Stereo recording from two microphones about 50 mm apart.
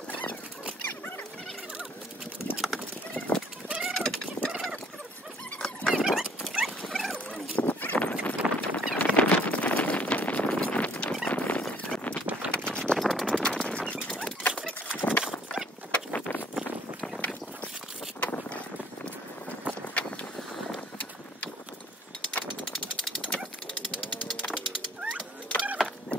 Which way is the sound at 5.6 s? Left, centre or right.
Centre.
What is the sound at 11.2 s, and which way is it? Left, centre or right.
Horse, left.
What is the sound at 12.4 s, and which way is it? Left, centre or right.
Clip-clop, centre.